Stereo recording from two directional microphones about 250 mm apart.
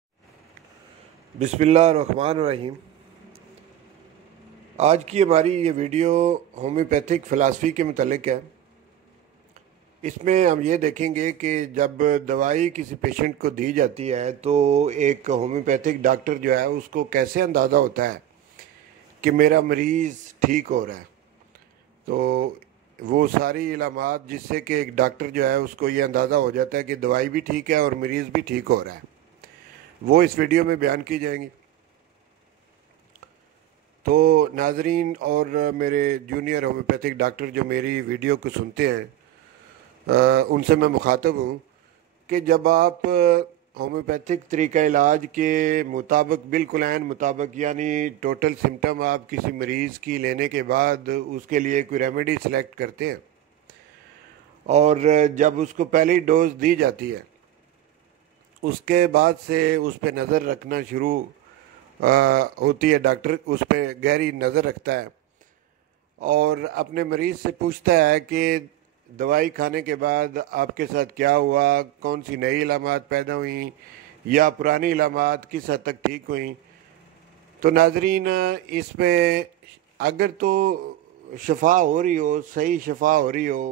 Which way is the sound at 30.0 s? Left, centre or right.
Right.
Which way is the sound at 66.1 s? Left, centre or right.
Right.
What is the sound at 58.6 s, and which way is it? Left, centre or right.
Speech, right.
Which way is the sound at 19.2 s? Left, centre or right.
Right.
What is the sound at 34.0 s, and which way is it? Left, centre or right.
A man's voice, right.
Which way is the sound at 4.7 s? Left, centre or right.
Right.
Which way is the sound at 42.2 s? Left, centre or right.
Right.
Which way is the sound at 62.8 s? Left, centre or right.
Right.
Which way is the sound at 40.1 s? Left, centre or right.
Right.